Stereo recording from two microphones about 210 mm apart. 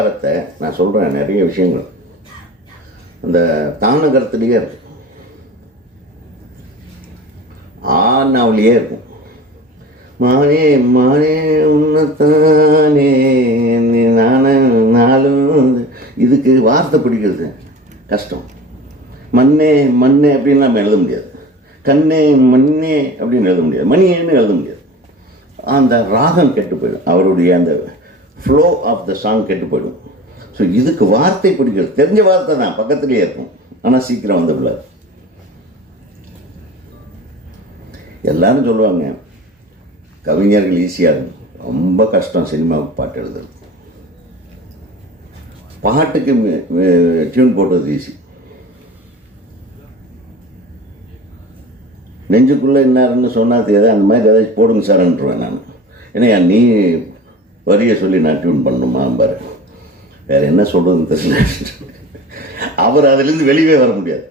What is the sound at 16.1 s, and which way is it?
Speech, 45° right (ahead or behind).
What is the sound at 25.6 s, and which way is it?
Speech, 45° right (ahead or behind).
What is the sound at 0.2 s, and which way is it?
Mantra, 45° right (ahead or behind).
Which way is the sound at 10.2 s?
45° right (ahead or behind).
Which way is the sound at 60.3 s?
45° right (ahead or behind).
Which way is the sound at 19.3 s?
45° right (ahead or behind).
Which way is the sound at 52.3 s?
45° right (ahead or behind).